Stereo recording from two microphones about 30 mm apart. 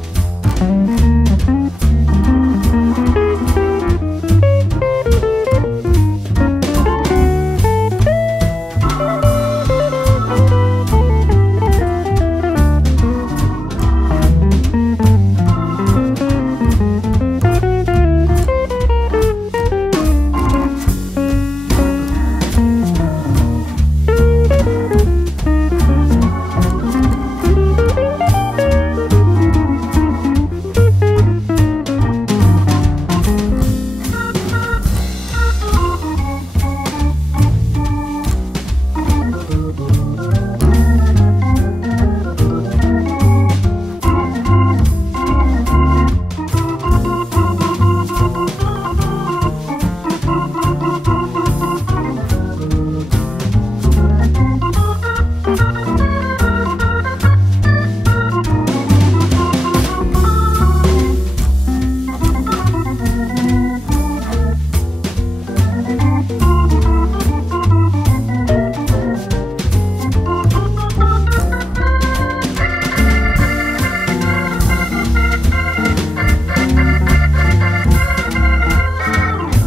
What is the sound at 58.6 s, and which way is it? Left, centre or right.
Music, centre.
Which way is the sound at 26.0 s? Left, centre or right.
Centre.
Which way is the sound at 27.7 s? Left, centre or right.
Centre.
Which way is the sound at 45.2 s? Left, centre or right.
Centre.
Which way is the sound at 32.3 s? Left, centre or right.
Centre.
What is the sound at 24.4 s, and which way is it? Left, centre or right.
Music, centre.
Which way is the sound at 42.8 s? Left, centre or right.
Centre.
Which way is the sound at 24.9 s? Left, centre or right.
Centre.